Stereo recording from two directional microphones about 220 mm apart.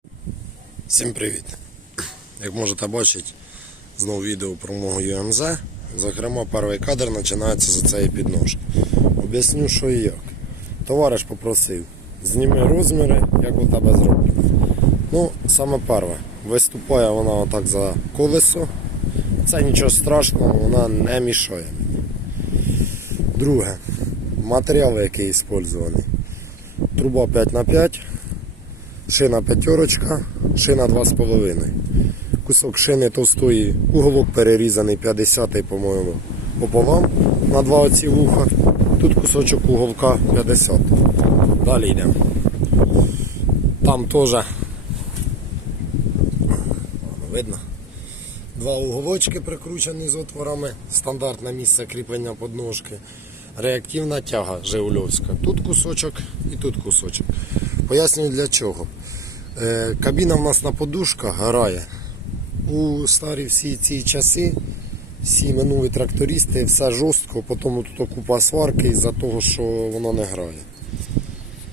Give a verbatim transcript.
Всім привіт! Як можете бачити, знову відео про мого ю ем зет. Зокрема, перший кадр починається з цієї підножки. Об'ясню, що і як. Товариш попросив, зніми розміри, як у тебе зроблено. Ну, саме перше, виступає вона отак за колесо. Це нічого страшного, вона не мішає. Друге, матеріал, який використаний. Труба п'ять на п'ять, шина п'ятерочка, шина два з половиною. Кусок шини товстої, уголок перерізаний п'ятдесятий, по-моєму, пополам на два оці вуха. Тут кусочок уголка п'ятдесят. Далі йдемо. Там теж видно. Два уголочки прикручені з отворами. Стандартне місце кріплення подножки. Реактивна тяга жигульовська. Тут кусочок і тут кусочок. Пояснюю для чого. Кабіна в нас на подушках грає. У старі всі ці часи, всі минулі трактористи, все жорстко, потім тут купа сварки із-за того, що воно не грає.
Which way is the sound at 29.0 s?
10° right (ahead or behind).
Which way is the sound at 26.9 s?
10° right (ahead or behind).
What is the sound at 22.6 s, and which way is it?
Snake, 10° right (ahead or behind).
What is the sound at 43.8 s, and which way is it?
Speech, 10° right (ahead or behind).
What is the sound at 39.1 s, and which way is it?
Speech, 5° right (ahead or behind).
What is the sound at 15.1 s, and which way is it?
Speech, 5° right (ahead or behind).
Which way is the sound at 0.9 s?
Centre (ahead or behind).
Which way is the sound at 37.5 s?
10° right (ahead or behind).